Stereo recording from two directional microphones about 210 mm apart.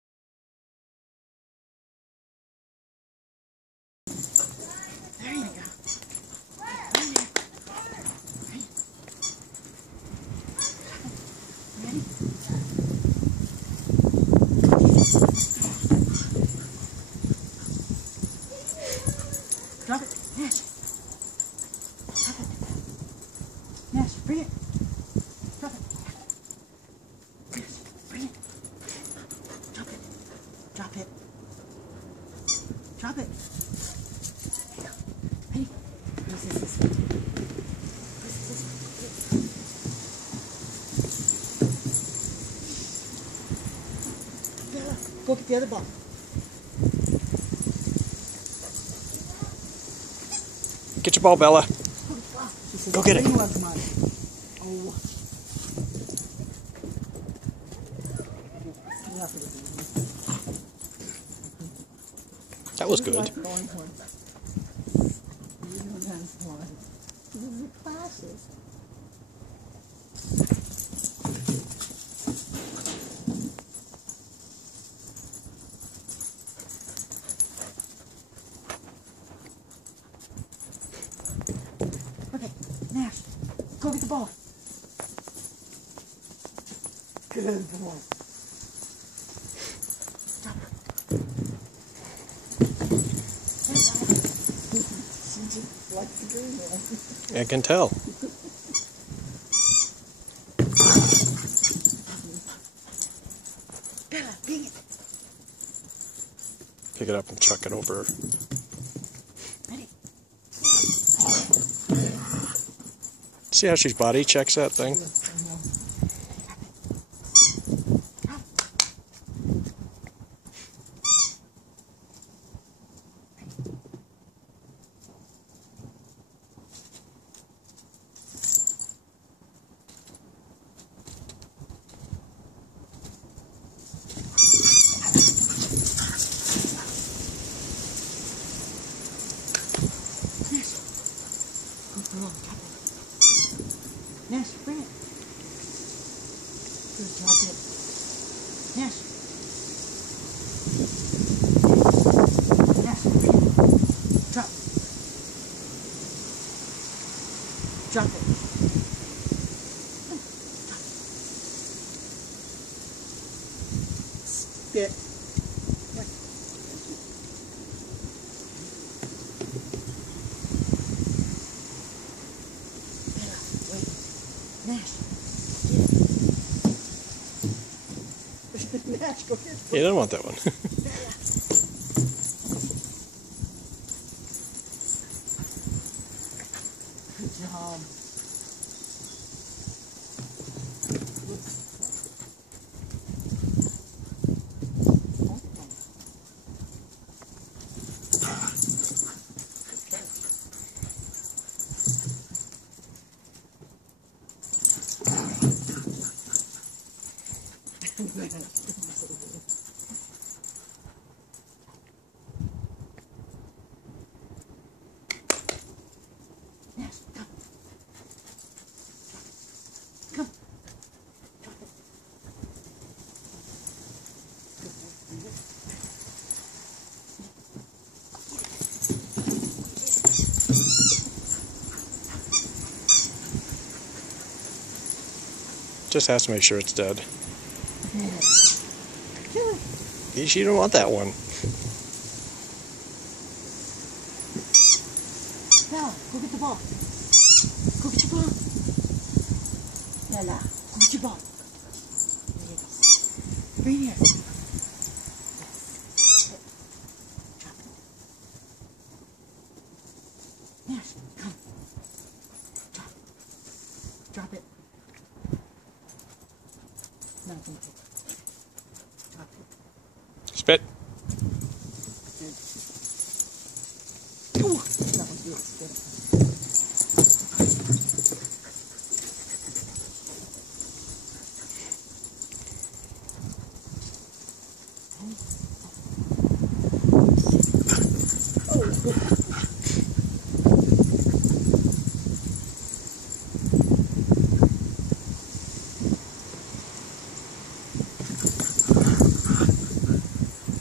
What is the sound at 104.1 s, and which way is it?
Dog, 45° right (ahead or behind).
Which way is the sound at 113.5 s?
Centre (ahead or behind).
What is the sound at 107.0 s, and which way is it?
Speech, 5° right (ahead or behind).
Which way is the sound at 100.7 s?
10° left (ahead or behind).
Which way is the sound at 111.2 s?
5° left (ahead or behind).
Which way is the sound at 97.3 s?
5° right (ahead or behind).